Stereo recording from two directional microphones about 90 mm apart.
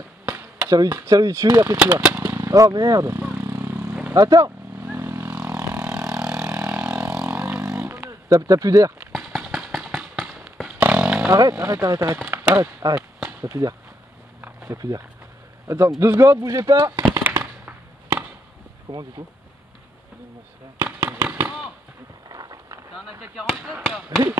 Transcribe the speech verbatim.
Tire-lui, tire-lui dessus et après tu vas. Oh merde. Attends. T'as plus d'air. Arrête, arrête, arrête, arrête. Arrête, arrête. T'as plus d'air. T'as plus d'air. Attends, deux secondes, bougez pas. Comment du coup? T'as un A K quarante-sept là?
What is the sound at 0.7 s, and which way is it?
Speech, 45° right (ahead or behind).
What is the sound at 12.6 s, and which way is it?
Speech, 40° right (ahead or behind).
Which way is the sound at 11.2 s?
45° right (ahead or behind).